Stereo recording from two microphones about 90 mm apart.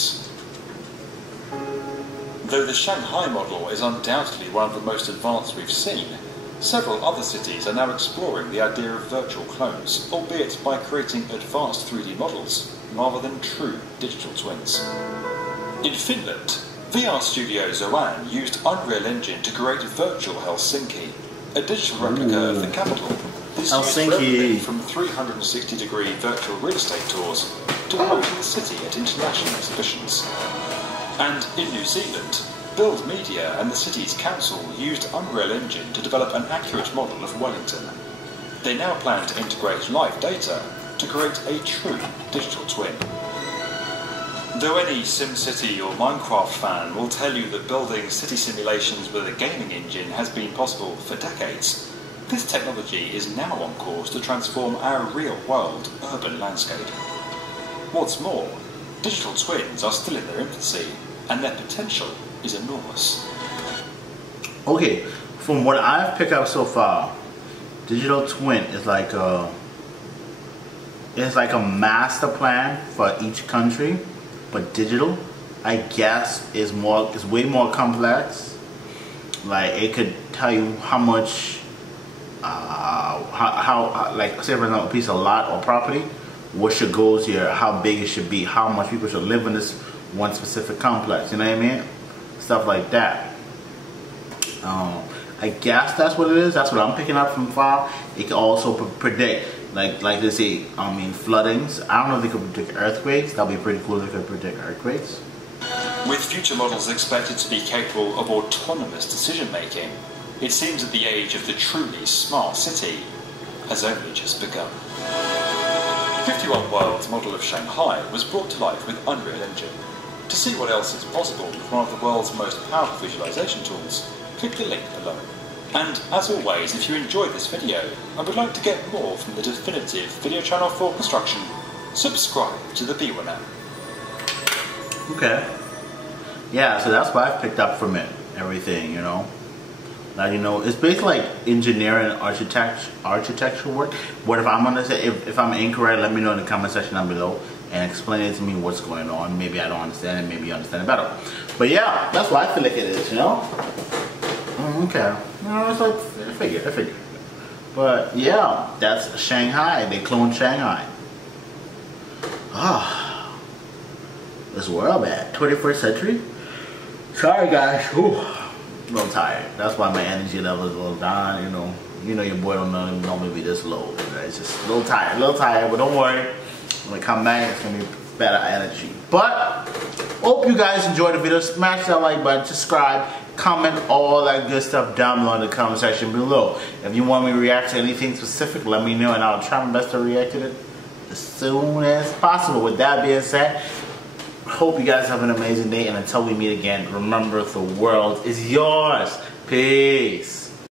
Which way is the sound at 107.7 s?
10° left (ahead or behind).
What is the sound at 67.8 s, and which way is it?
Speech, 10° right (ahead or behind).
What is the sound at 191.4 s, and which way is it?
A man's voice, 5° right (ahead or behind).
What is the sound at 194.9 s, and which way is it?
A man's voice, 15° right (ahead or behind).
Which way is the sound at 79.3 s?
10° right (ahead or behind).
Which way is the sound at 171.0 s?
25° right (ahead or behind).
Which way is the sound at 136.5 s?
10° right (ahead or behind).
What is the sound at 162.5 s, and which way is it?
Speech, 10° right (ahead or behind).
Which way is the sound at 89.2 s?
20° right (ahead or behind).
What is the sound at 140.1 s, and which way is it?
Speech, 10° right (ahead or behind).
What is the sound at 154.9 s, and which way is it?
Speech, 20° right (ahead or behind).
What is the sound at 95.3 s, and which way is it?
Speech, 10° right (ahead or behind).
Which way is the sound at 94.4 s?
15° right (ahead or behind).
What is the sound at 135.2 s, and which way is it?
Speech, 10° right (ahead or behind).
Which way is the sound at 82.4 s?
10° right (ahead or behind).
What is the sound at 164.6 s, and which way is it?
Speech, 10° right (ahead or behind).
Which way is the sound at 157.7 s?
10° right (ahead or behind).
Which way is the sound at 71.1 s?
10° right (ahead or behind).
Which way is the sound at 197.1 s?
Centre (ahead or behind).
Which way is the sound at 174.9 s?
10° right (ahead or behind).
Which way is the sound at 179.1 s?
10° right (ahead or behind).